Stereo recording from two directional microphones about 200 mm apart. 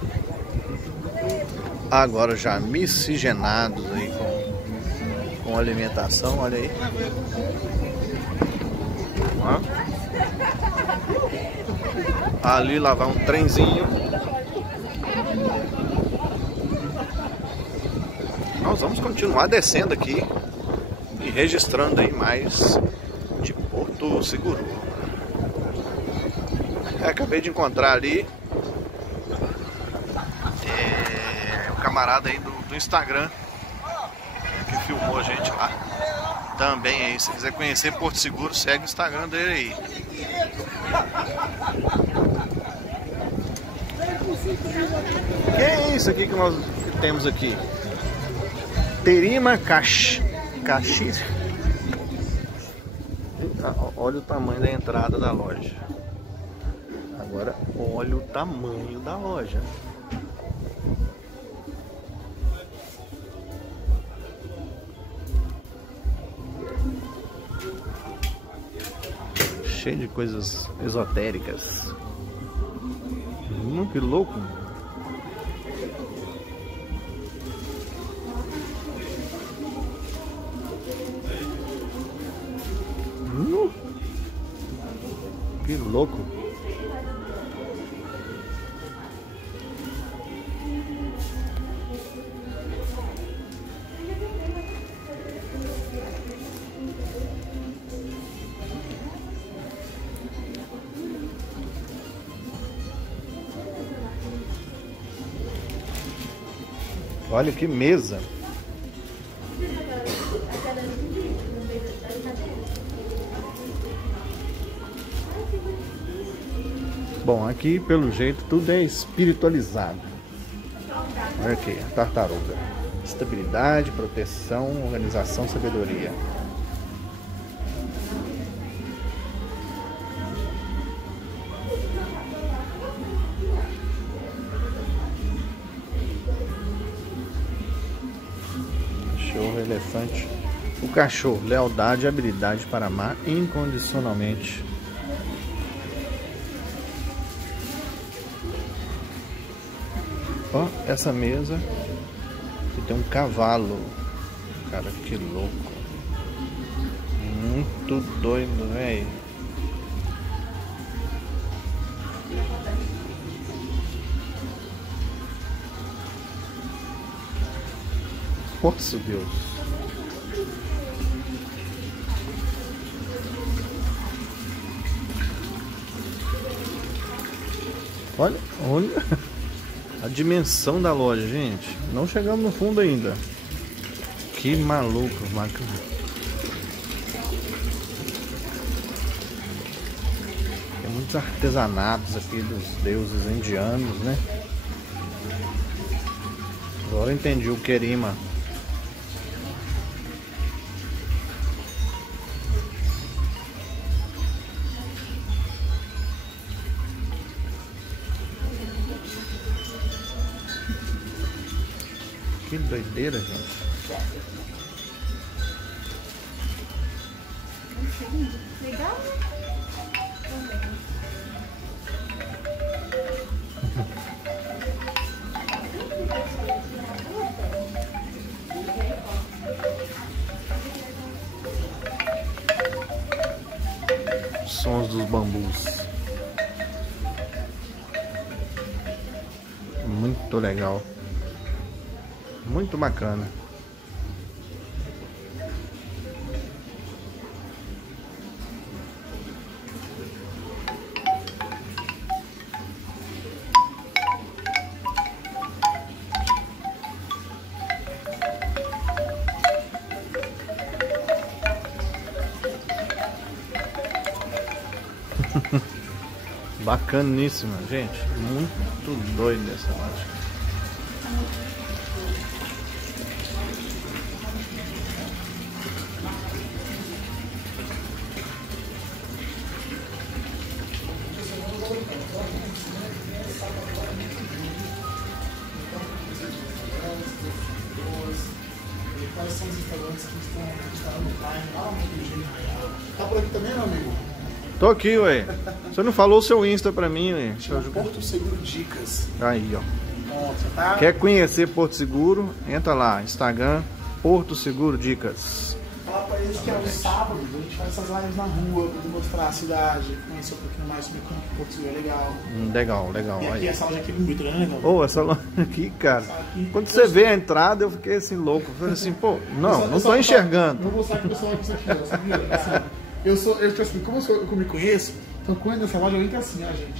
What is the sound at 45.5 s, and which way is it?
Speech, 15° left (ahead or behind).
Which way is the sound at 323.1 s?
55° left (ahead or behind).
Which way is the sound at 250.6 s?
25° left (ahead or behind).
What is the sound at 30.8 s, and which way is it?
Vehicle, 5° left (ahead or behind).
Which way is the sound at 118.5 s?
20° left (ahead or behind).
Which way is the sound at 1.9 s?
Centre (ahead or behind).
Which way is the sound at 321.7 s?
5° left (ahead or behind).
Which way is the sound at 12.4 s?
Centre (ahead or behind).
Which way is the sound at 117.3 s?
5° right (ahead or behind).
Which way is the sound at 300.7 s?
10° left (ahead or behind).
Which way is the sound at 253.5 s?
Centre (ahead or behind).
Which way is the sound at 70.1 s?
Centre (ahead or behind).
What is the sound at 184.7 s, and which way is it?
Speech, centre (ahead or behind).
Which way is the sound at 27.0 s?
5° right (ahead or behind).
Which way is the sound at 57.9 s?
5° right (ahead or behind).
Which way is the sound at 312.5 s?
5° left (ahead or behind).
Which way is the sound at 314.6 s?
10° left (ahead or behind).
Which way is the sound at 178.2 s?
20° left (ahead or behind).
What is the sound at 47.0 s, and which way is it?
Speech, 25° left (ahead or behind).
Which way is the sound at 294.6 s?
5° left (ahead or behind).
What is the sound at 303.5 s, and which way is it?
Speech, 5° left (ahead or behind).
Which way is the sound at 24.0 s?
5° right (ahead or behind).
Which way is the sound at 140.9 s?
Centre (ahead or behind).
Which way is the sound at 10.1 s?
45° left (ahead or behind).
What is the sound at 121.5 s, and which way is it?
Speech, centre (ahead or behind).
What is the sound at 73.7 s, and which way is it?
Speech, 5° left (ahead or behind).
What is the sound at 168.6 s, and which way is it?
Speech, 5° left (ahead or behind).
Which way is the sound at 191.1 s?
10° left (ahead or behind).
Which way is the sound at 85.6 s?
20° left (ahead or behind).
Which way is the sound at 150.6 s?
10° left (ahead or behind).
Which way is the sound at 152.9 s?
5° left (ahead or behind).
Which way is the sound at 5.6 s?
10° right (ahead or behind).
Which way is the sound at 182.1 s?
15° right (ahead or behind).